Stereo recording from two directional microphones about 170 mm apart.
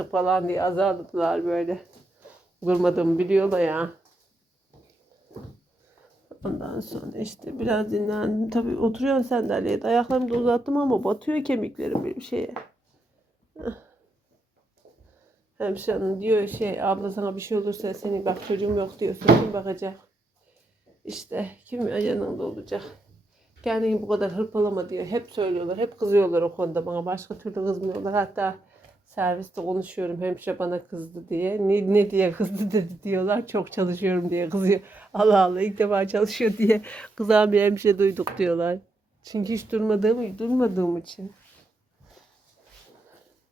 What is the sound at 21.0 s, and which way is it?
A woman's voice, 5° right (ahead or behind).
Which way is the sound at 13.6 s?
10° right (ahead or behind).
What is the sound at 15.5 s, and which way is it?
A woman's voice, 10° right (ahead or behind).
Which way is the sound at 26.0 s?
15° right (ahead or behind).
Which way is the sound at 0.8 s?
Centre (ahead or behind).